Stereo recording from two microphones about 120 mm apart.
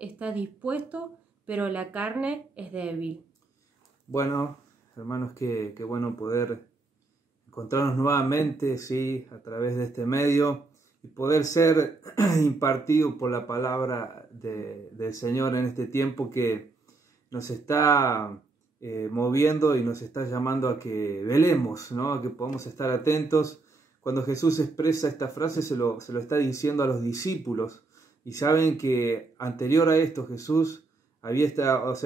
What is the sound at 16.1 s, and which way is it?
Speech, 25° left (ahead or behind).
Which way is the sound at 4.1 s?
25° left (ahead or behind).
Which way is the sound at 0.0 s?
10° right (ahead or behind).